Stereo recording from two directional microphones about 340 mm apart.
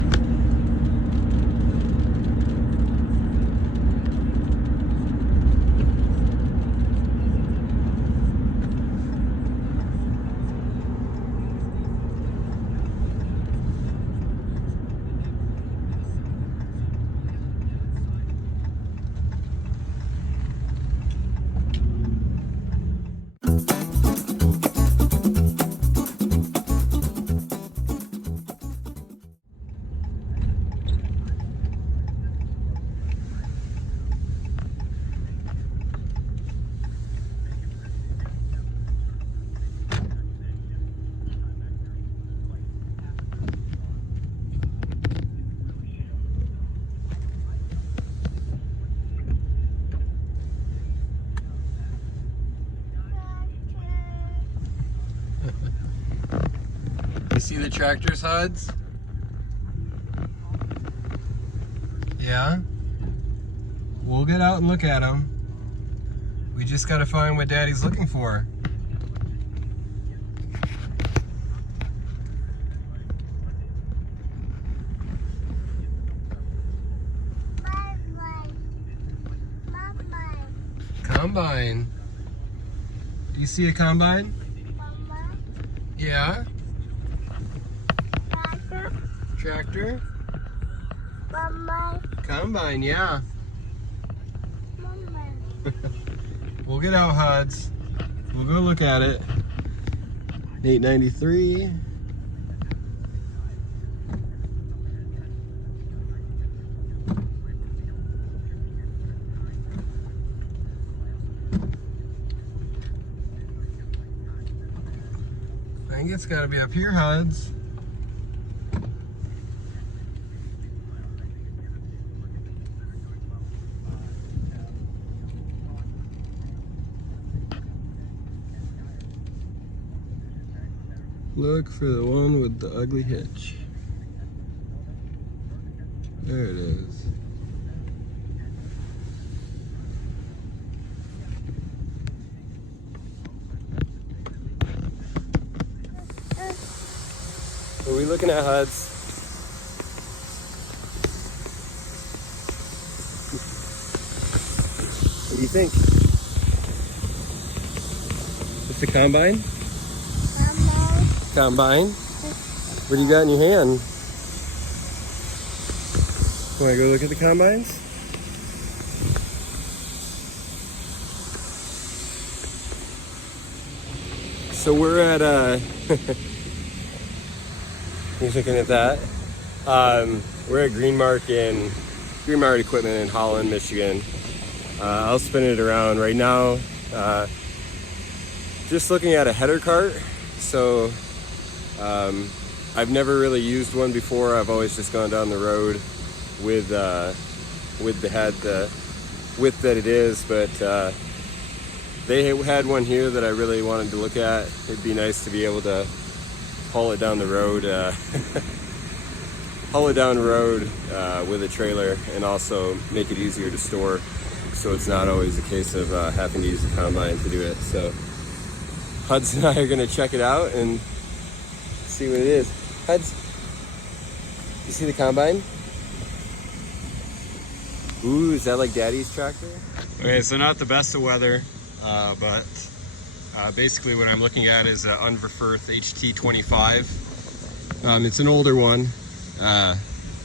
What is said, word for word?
See the tractor's Huds? Yeah? We'll get out and look at them. We just gotta find what Daddy's looking for. Combine. Do you see a combine? Mama. Yeah? Tractor. Tractor? Mama. Combine, yeah. Mama. We'll get out, Huds. We'll go look at it. eight ninety-three. I think it's got to be up here, Huds. Look for the one with the ugly hitch. There it is. What are we looking at, Huds? What do you think? It's a combine? Combine. Combine? What do you got in your hand? Want to go look at the combines? So we're at uh He's looking at that. Um, we're at Greenmark in Greenmark Equipment in Holland, Michigan. Uh, I'll spin it around right now. Uh, just looking at a header cart. So um, I've never really used one before. I've always just gone down the road with uh, with the head, the width that it is. But uh, they had one here that I really wanted to look at. It'd be nice to be able to haul it down the road, uh, haul it down the road uh, with a trailer, and also make it easier to store, so it's not always a case of uh, having to use a combine to do it. So Huds and I are gonna check it out and see what it is. Huds, you see the combine? Ooh, is that like Daddy's tractor? Okay, so not the best of weather, uh, but Uh, basically what I'm looking at is an Unverferth H T twenty-five. Um, it's an older one. Uh,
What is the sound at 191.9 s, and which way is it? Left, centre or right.
Speech, centre.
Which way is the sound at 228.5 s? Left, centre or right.
Centre.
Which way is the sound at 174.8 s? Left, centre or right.
Centre.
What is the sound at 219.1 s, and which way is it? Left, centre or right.
Speech, centre.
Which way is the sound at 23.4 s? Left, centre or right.
Centre.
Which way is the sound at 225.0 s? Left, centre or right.
Centre.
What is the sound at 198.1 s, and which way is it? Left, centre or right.
Speech, centre.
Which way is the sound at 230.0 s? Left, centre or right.
Centre.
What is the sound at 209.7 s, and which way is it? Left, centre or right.
Speech, centre.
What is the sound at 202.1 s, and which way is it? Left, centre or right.
Speech, centre.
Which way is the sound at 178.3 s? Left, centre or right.
Centre.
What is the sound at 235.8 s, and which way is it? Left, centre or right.
Speech, centre.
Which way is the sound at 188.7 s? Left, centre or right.
Centre.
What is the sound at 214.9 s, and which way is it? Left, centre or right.
Speech, centre.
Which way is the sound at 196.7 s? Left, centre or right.
Centre.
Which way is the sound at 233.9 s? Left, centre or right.
Centre.